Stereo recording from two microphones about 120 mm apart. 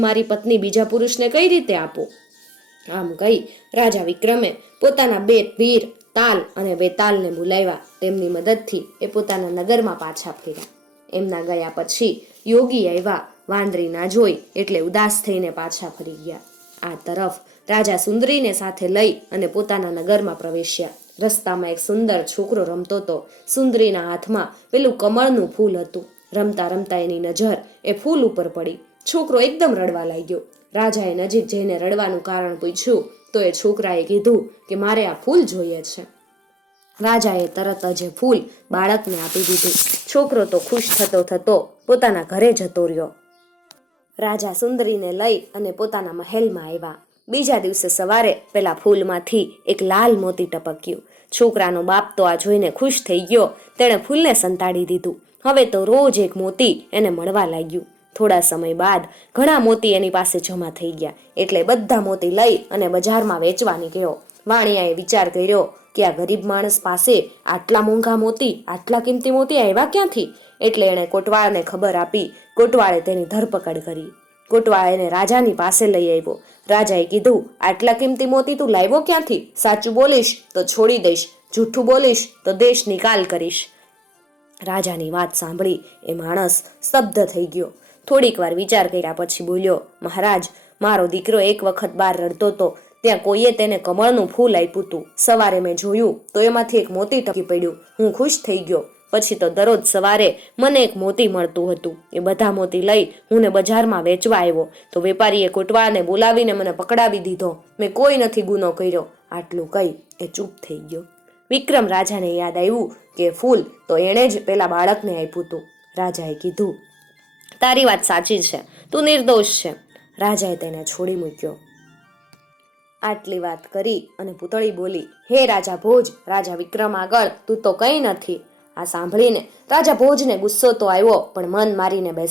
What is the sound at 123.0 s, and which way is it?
A woman's voice, 30° right (ahead or behind).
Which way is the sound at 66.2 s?
25° right (ahead or behind).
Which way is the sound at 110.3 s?
20° right (ahead or behind).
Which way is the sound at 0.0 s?
35° right (ahead or behind).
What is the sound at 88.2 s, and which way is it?
Speech, 15° right (ahead or behind).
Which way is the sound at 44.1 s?
25° right (ahead or behind).